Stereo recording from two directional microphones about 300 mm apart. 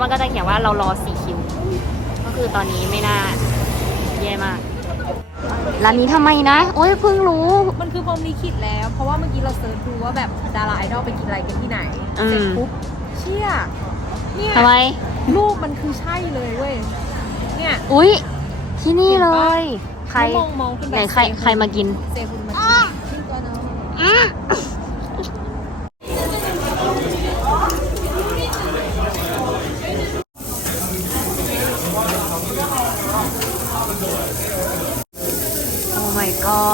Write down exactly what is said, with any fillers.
มันก็จะเขียนว่าเรารอสี่คิวก็คือตอนนี้ไม่น่าแย่มากร้านนี้ทำไมนะโอ้ยเพิ่งรู้มันคือพรหมลิขิตแล้วเพราะว่าเมื่อกี้เราเสิร์ชดูว่าแบบดาราไอดอลไปกินอะไรกันที่ไหนเสร็จปุ๊บเชี่ยเนี่ยทำไมรูปมันคือใช่เลยเว้ยเนี่ยอุ้ยที่นี่เลยใครไหนใครใครมากินเซฮุนมากินตัวน้องโอ้ my god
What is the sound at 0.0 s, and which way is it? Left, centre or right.
Speech, centre.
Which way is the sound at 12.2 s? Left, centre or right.
Centre.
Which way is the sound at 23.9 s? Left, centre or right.
Centre.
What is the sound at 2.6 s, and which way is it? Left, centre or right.
Speech, centre.